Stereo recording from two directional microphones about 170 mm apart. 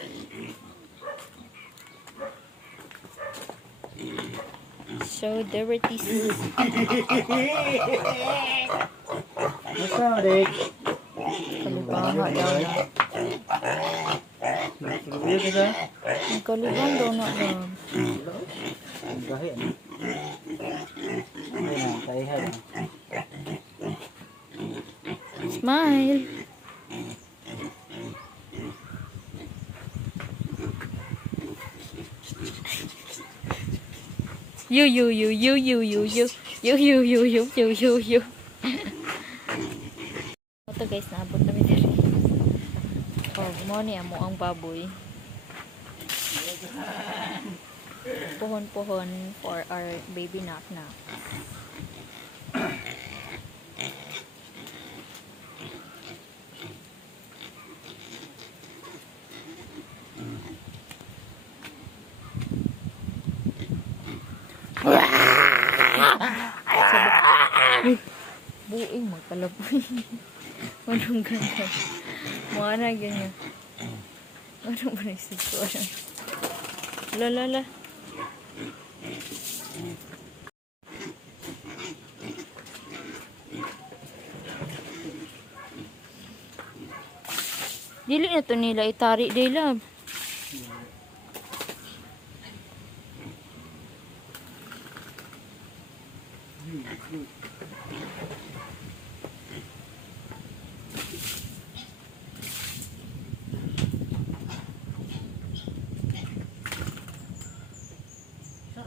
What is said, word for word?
So dirty. Sorry. Kalibaha daw na. Ang kalibang daw na lang. Gahin. Ayan, kaihan. Smile. You you you you you you you you you you you you you you. Ito guys, naabot kami diri. Oh, mo ni amo ang baboy. Pohon-pohon for our baby knock knock. Buing magkalaboy. Manong ganda. Mga na ganyan. Manong ba naisip ko? Lalala. Dili na to nila itari nila.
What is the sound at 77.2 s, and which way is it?
Speech, centre (ahead or behind).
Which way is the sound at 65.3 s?
15° right (ahead or behind).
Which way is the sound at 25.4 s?
10° right (ahead or behind).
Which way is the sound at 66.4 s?
20° left (ahead or behind).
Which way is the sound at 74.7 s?
15° left (ahead or behind).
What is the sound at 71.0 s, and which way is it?
Speech, 5° left (ahead or behind).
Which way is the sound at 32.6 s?
15° right (ahead or behind).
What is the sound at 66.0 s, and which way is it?
Dog, centre (ahead or behind).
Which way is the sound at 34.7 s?
5° right (ahead or behind).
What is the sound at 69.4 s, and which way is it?
Speech, 15° left (ahead or behind).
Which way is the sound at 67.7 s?
5° left (ahead or behind).